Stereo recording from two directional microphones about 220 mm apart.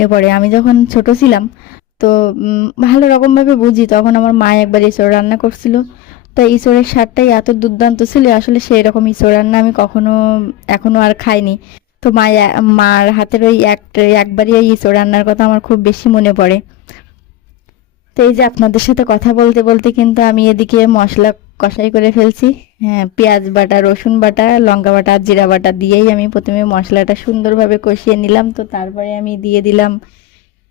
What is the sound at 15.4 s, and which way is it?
Speech, 40° left (ahead or behind).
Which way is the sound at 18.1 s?
45° left (ahead or behind).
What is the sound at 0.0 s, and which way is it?
Speech, 45° left (ahead or behind).